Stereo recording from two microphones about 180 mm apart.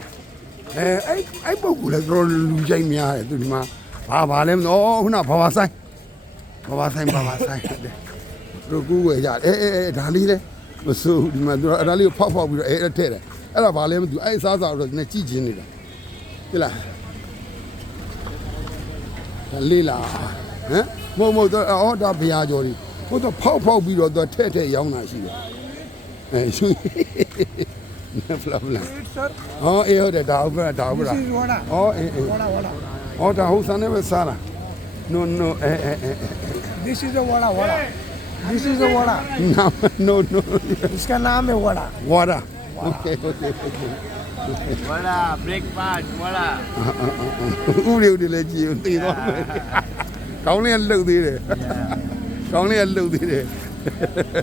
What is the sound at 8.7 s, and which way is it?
Speech, 20° left (ahead or behind).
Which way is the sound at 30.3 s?
10° left (ahead or behind).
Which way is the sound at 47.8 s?
20° left (ahead or behind).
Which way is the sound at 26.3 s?
30° left (ahead or behind).